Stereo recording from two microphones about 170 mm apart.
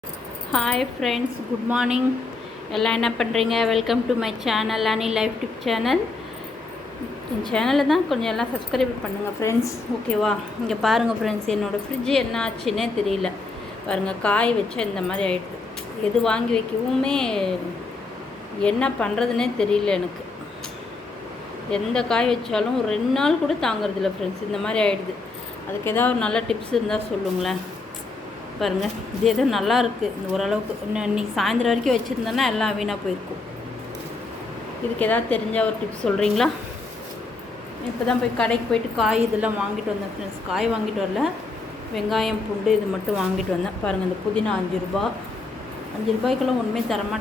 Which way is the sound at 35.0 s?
10° left (ahead or behind).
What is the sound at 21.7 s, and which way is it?
A woman's voice, 5° left (ahead or behind).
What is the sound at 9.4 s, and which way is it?
A woman's voice, 20° left (ahead or behind).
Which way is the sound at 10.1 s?
5° left (ahead or behind).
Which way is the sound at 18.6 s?
5° left (ahead or behind).